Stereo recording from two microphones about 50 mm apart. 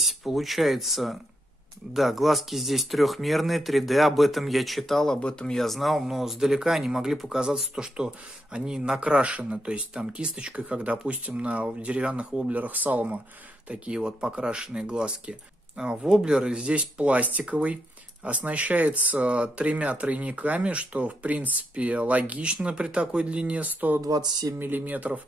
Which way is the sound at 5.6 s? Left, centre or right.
Centre.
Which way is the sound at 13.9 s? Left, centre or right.
Centre.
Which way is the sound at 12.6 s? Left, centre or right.
Right.